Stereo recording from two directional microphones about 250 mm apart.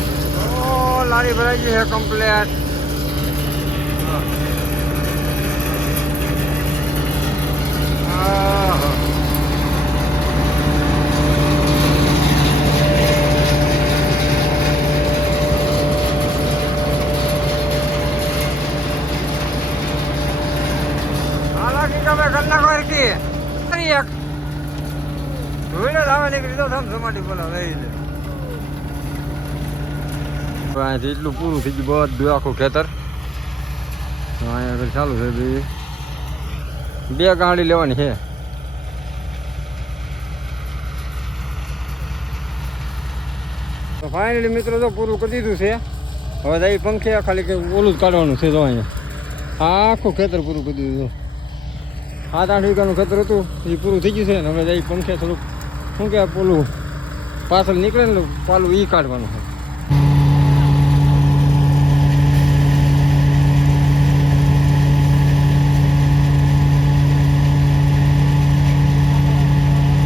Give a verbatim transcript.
ઓ લારી ભરાઈ ગઈ છે કમ્પ્લેટ. એટલું પૂરું થઈ ગયું બધું આખું ખેતર. અહીંયા આગળ ચાલુ છે ભાઈ. બે ગાડી લેવાની છે. તો ફાઇનલી મિત્રો તો પૂરું કરી દીધું છે. હવે તો એ પંખે ખાલી કે ઓલું જ કાઢવાનું છે. તો અહીંયા આખું ખેતર પૂરું કરી દીધું. સાત આઠ વીઘાનું ખેતર હતું એ પૂરું થઈ ગયું છે. ને હવે એ પંખે થોડુંક શું કે પેલું પાછળ નીકળે ને પાલું એ કાઢવાનું છે.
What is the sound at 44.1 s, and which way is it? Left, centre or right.
Speech, centre.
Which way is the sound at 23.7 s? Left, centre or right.
Centre.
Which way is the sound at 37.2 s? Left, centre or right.
Centre.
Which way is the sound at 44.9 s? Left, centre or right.
Centre.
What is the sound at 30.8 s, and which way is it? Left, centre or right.
Speech, centre.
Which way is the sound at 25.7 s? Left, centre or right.
Centre.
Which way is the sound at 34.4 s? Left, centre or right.
Centre.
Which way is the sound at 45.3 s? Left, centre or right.
Centre.